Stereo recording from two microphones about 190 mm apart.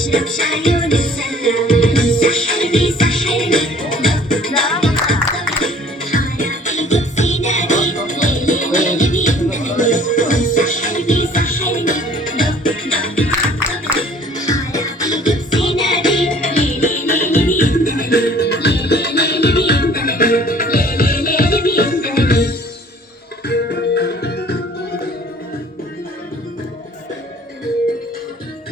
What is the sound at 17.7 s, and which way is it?
Music, 55° left (ahead or behind).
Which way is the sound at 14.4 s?
15° left (ahead or behind).